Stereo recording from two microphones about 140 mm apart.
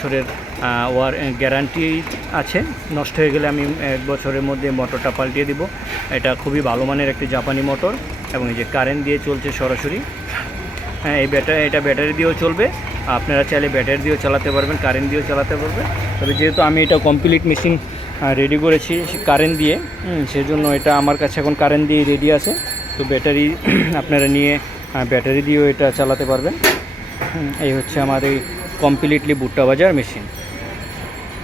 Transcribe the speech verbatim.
বছরের war guarantee আছে, নষ্ট হয়ে গেলে আমি এক বছরের মধ্যে মোটরটা পাল্টিয়ে দিব। এটা খুবই ভালো মানের একটি জাপানি মোটর এবং এই যে কারেন্ট দিয়ে চলছে সরাসরি। হ্যাঁ, এই ব্যাটারি এটা ব্যাটারি দিয়েও চলবে, আপনারা চাইলে ব্যাটারি দিয়েও চালাতে পারবেন, কারেন্ট দিয়েও চালাতে পারবেন। তবে যেহেতু আমি এটা কমপ্লিট মেশিন রেডি করেছি কারেন্ট দিয়ে, সেজন্য এটা আমার কাছে এখন কারেন্ট দিয়ে রেডি আছে। তো ব্যাটারি আপনারা নিয়ে ব্যাটারি দিয়েও এটা চালাতে পারবেন। এই হচ্ছে আমার এই কমপ্লিটলি ভুট্টা ভাজার মেশিন।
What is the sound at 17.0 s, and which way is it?
Speech, 65° left (ahead or behind).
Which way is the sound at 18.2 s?
15° left (ahead or behind).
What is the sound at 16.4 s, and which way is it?
Speech, 20° left (ahead or behind).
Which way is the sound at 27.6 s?
10° left (ahead or behind).